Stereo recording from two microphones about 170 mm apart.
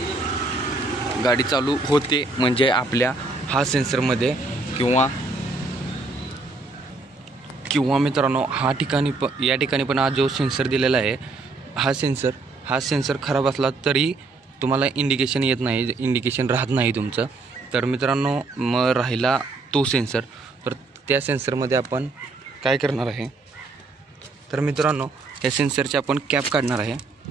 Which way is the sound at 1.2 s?
25° left (ahead or behind).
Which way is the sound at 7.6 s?
Centre (ahead or behind).